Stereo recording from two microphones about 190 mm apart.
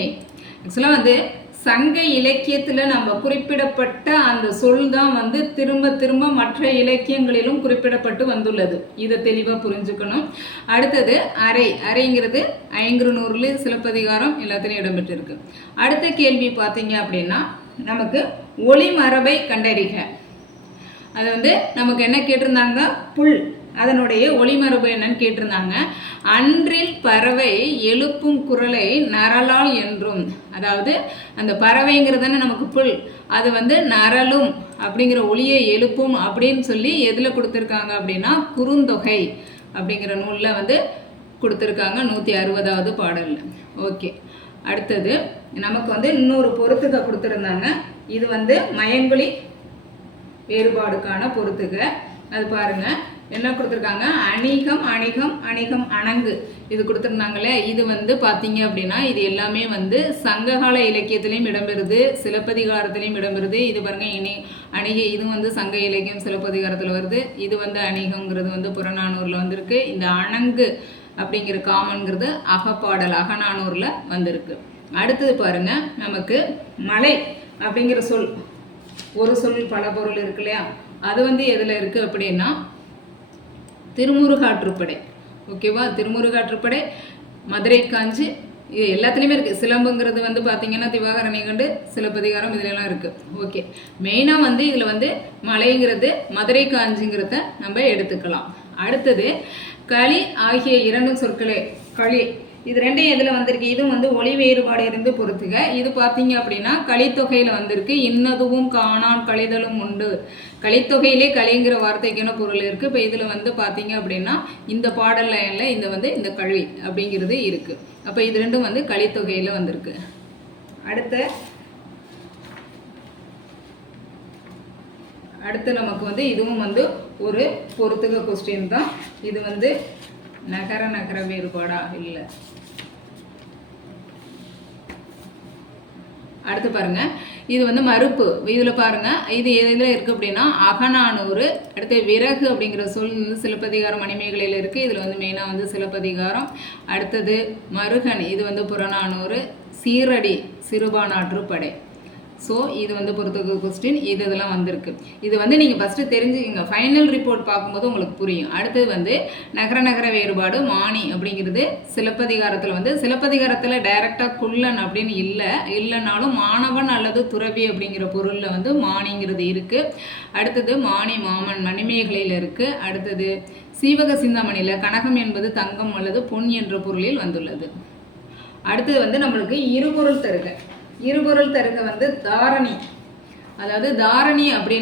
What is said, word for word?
ஆக்சுவலாக வந்து சங்க இலக்கியத்தில் நம்ம குறிப்பிடப்பட்ட அந்த சொல் தான் வந்து திரும்ப திரும்ப மற்ற இலக்கியங்களிலும் குறிப்பிடப்பட்டு வந்துள்ளது. இதை தெளிவாக புரிஞ்சுக்கணும். அடுத்தது அறை. அறைங்கிறது ஐங்குறுநூறுல சிலப்பதிகாரம் எல்லாத்திலையும் இடம்பெற்றிருக்கு. அடுத்த கேள்வி பார்த்தீங்க அப்படின்னா நமக்கு ஒளிமரபை கண்டறிக. அது வந்து நமக்கு என்ன கேட்டிருந்தாங்க, புல் அதனுடைய ஒளிமரபு என்னன்னு கேட்டிருந்தாங்க. அன்றில் பறவை எழுப்பும் குரலை நரலால் என்றும், அதாவது அந்த பறவைங்கிறதானே நமக்கு புல், அது வந்து நரலும் அப்படிங்கிற ஒளியை எழுப்பும் அப்படின்னு சொல்லி எதில் கொடுத்துருக்காங்க அப்படின்னா குறுந்தொகை அப்படிங்கிற நூலில் வந்து கொடுத்துருக்காங்க, நூற்றி அறுபதாவது பாடலில். ஓகே, அடுத்தது நமக்கு வந்து இன்னொரு பொறுத்துக கொடுத்துருந்தாங்க. இது வந்து மயங்கொலி வேறுபாடுக்கான பொறுத்துக. அது பாருங்க என்ன கொடுத்துருக்காங்க, அணிகம் அணிகம் அணிகம் அணங்கு இது கொடுத்துருந்தாங்களே. இது வந்து பார்த்தீங்க அப்படின்னா இது எல்லாமே வந்து சங்ககால இலக்கியத்திலையும் இடம்பெறுது, சிலப்பதிகாரத்திலையும் இடம்பெறுது. இது பாருங்க இனி அணிகை, இது வந்து சங்க இலக்கியம் சிலப்பதிகாரத்தில் வருது. இது வந்து அணிகங்கிறது வந்து புறநானூரில் வந்திருக்கு. இந்த அணங்கு அப்படிங்கிற காமன்கிறது அகப்பாடல் அகநானூரில் வந்திருக்கு. அடுத்தது பாருங்க நமக்கு மலை அப்படிங்கிற சொல், ஒரு சொல் பல பொருள் இருக்கு இல்லையா, அது வந்து எதில் இருக்குது அப்படின்னா திருமுருகாற்றுப்படை. ஓகேவா, திருமுருகாற்றுப்படை, மதுரை காஞ்சி, இது எல்லாத்துலேயுமே இருக்குது. சிலம்புங்கிறது வந்து பார்த்தீங்கன்னா திவாகர நிகண்டு, சிலப்பதிகாரம் இதுலலாம் இருக்குது. ஓகே, மெயினாக வந்து இதில் வந்து மலைங்கிறது மதுரை காஞ்சிங்கிறத நம்ம எடுத்துக்கலாம். அடுத்தது களி ஆகிய இரண்டு சொற்களே. களி இது ரெண்டையும் எதில் வந்திருக்கு, இதுவும் வந்து ஒளி வேறுபாடு இருந்து பொறுத்துக. இது பார்த்தீங்க அப்படின்னா களித்தொகையில் வந்திருக்கு. இன்னதுவும் காணான் கழிதலும் உண்டு. களித்தொகையிலே களிங்கிற வார்த்தைக்கான பொருள் இருக்குது. இப்போ இதில் வந்து பார்த்தீங்க அப்படின்னா இந்த பாடல் லைனில் இந்த வந்து இந்த களி அப்படிங்கிறது இருக்குது. அப்போ இது ரெண்டும் வந்து களித்தொகையில் வந்திருக்கு. அடுத்த அடுத்து நமக்கு வந்து இதுவும் வந்து ஒரு பொறுத்துக கொஸ்டின் தான். இது வந்து நகர நகர வேறுபாடா இல்லை. அடுத்து பாருங்க இது வந்து மறுப்பு. இதில் பாருங்க இது எதில் இருக்குது அப்படின்னா அகநானூறு. அடுத்து விறகு அப்படிங்கிற சொல் வந்து சிலப்பதிகாரம் மணிமேகலையில் இருக்குது. இதில் வந்து மெயினாக வந்து சிலப்பதிகாரம். அடுத்தது மருகன், இது வந்து புறநானூறு. சீரடி சிறுபானாற்றுப்படை. ஸோ இது வந்து பொறுத்துக்க கொஸ்டின், இது இதெல்லாம் வந்திருக்கு. இது வந்து நீங்கள் ஃபஸ்ட்டு தெரிஞ்சுக்கிங்க, ஃபைனல் ரிப்போர்ட் பார்க்கும்போது உங்களுக்கு புரியும். அடுத்தது வந்து நகர நகர வேறுபாடு மானி அப்படிங்கிறது சிலப்பதிகாரத்தில் வந்து சிலப்பதிகாரத்தில் டைரெக்டாக குள்ளன் அப்படின்னு இல்லை, இல்லைனாலும் மாணவன் அல்லது துறவி அப்படிங்கிற பொருளில் வந்து மானிங்கிறது இருக்குது. அடுத்தது மானி மாமன் மணிமேகலையில் இருக்குது. அடுத்தது சீவக சிந்தாமணியில் கனகம் என்பது தங்கம் அல்லது பொன் என்ற பொருளில் வந்துள்ளது. அடுத்தது வந்து நம்மளுக்கு இருபொருள் தருக. இருபொருள் தருக வந்து தாரணி, அதாவது தாரணி அப்படின்னு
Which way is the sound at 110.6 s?
60° left (ahead or behind).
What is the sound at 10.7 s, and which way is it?
A woman's voice, 55° left (ahead or behind).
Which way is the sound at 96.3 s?
60° left (ahead or behind).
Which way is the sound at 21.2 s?
60° left (ahead or behind).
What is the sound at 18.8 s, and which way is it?
A woman's voice, 55° left (ahead or behind).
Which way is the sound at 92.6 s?
60° left (ahead or behind).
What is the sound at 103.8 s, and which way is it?
A woman's voice, 55° left (ahead or behind).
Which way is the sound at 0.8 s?
60° left (ahead or behind).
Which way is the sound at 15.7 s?
55° left (ahead or behind).